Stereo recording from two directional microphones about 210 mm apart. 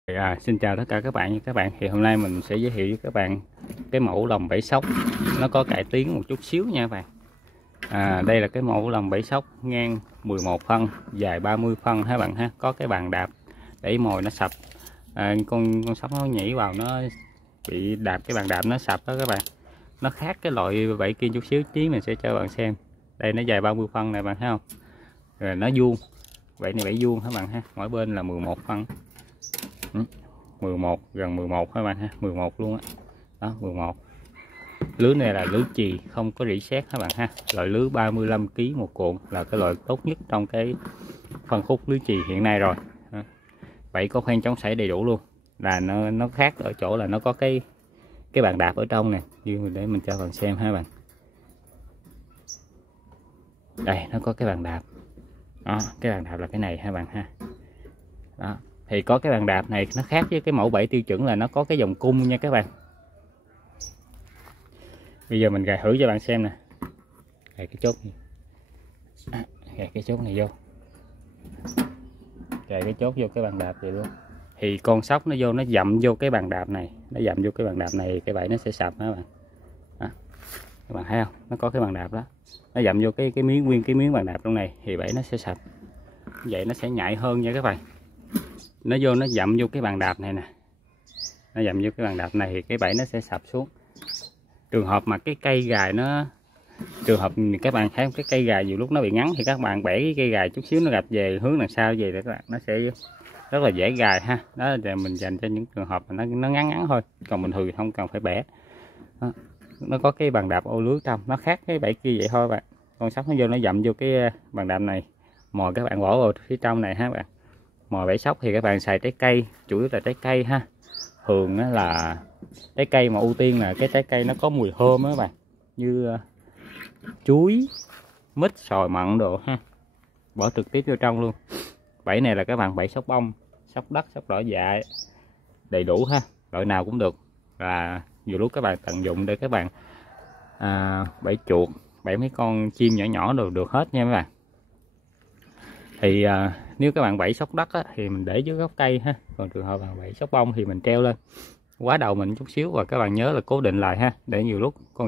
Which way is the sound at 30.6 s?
10° right (ahead or behind).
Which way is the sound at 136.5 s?
5° left (ahead or behind).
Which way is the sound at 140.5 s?
20° left (ahead or behind).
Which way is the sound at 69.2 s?
55° right (ahead or behind).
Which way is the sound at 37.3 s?
20° left (ahead or behind).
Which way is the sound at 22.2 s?
Centre (ahead or behind).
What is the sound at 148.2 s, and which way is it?
Speech, 25° left (ahead or behind).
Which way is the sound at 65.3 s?
10° right (ahead or behind).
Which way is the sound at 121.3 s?
10° right (ahead or behind).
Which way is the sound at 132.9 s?
35° left (ahead or behind).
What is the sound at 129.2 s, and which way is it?
Speech, 25° left (ahead or behind).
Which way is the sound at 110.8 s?
10° right (ahead or behind).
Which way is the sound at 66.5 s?
10° right (ahead or behind).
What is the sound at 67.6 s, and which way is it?
Speech, 35° right (ahead or behind).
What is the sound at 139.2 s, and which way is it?
Speech, centre (ahead or behind).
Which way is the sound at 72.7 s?
30° right (ahead or behind).